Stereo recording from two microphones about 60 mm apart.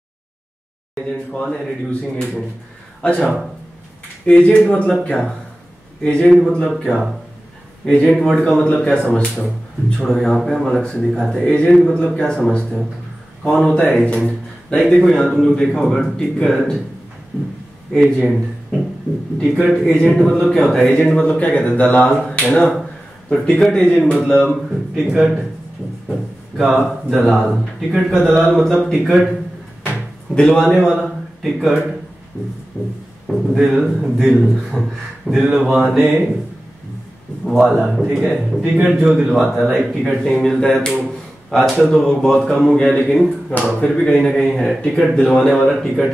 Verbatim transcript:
Agent कौन है? Reducing agent. अच्छा, एजेंट मतलब क्या? एजेंट मतलब क्या? एजेंट वर्ड का मतलब क्या समझते हो? छोड़ो, यहाँ पे हम अलग से दिखाते हैं। एजेंट मतलब क्या समझते हो? कौन होता है एजेंट? लाइक देखो यहाँ तुम लोग देखा होगा टिकट एजेंट। टिकट एजेंट मतलब क्या होता है? एजेंट मतलब क्या कहते हैं? दलाल, है ना। तो टिकट एजेंट मतलब टिकट का दलाल। टिकट का दलाल मतलब टिकट दिलवाने वाला। टिकट दिल दिल दिलवाने वाला, ठीक है। टिकट जो दिलवाता है, लाइक टिकट नहीं मिलता है तो आजकल तो वो बहुत कम हो गया, लेकिन फिर भी कहीं ना कहीं है। टिकट दिलवाने वाला, टिकट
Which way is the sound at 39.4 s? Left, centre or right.
Centre.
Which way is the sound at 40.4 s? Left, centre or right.
Centre.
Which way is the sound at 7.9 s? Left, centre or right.
Centre.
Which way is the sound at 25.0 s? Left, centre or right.
Centre.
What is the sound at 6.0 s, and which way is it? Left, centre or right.
A man's voice, centre.